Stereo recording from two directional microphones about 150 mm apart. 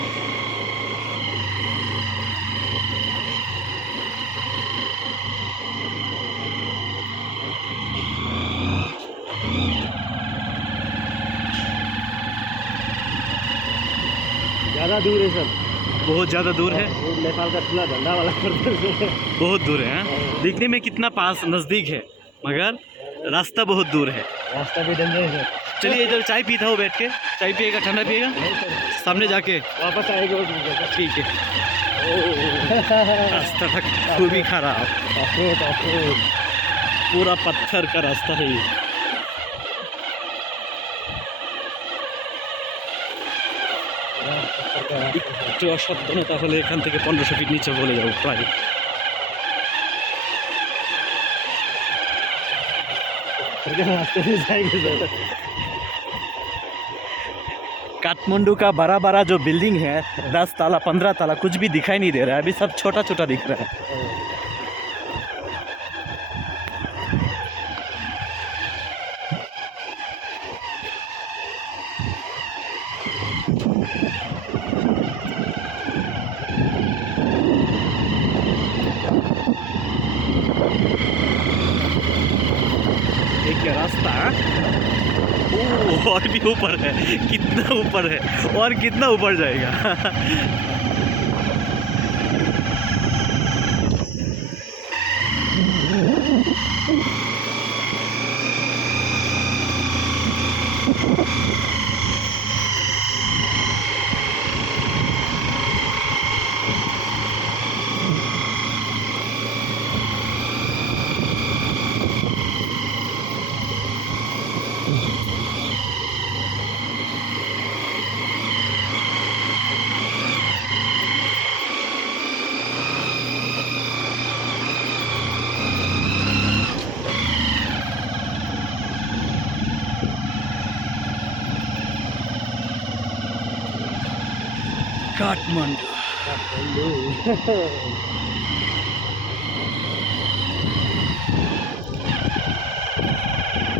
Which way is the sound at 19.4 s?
Centre (ahead or behind).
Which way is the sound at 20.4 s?
15° left (ahead or behind).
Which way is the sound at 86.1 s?
5° left (ahead or behind).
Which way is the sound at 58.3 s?
30° right (ahead or behind).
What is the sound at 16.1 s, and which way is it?
Speech, 20° left (ahead or behind).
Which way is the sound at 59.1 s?
5° right (ahead or behind).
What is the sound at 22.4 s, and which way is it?
Speech, centre (ahead or behind).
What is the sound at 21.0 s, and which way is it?
Speech, 5° right (ahead or behind).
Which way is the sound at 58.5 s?
10° right (ahead or behind).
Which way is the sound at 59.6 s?
20° right (ahead or behind).